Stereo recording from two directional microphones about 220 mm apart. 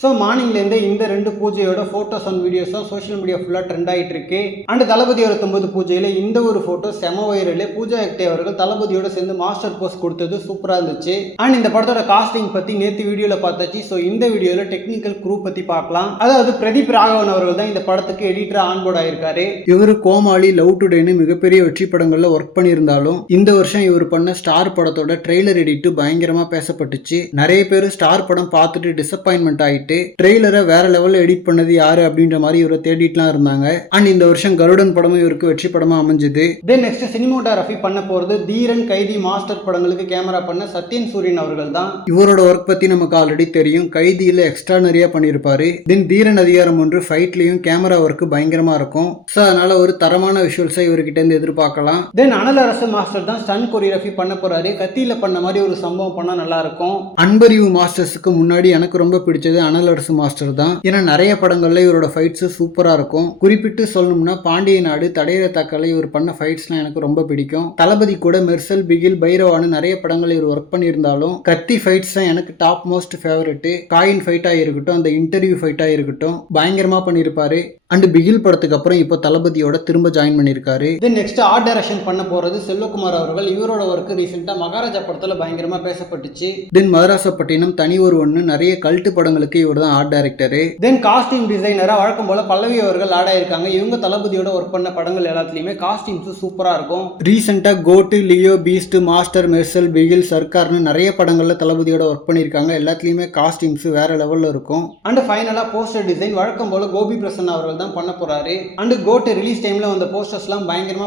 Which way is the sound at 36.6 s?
10° left (ahead or behind).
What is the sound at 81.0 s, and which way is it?
A man's voice, 20° left (ahead or behind).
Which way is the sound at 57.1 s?
45° left (ahead or behind).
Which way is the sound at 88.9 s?
45° left (ahead or behind).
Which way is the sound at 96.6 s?
10° left (ahead or behind).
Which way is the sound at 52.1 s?
15° left (ahead or behind).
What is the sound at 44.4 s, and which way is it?
Speech, 45° left (ahead or behind).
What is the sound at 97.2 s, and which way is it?
Speech, 30° left (ahead or behind).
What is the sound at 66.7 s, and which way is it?
Speech, 40° left (ahead or behind).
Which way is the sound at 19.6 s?
40° left (ahead or behind).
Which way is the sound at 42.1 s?
40° left (ahead or behind).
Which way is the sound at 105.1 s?
15° left (ahead or behind).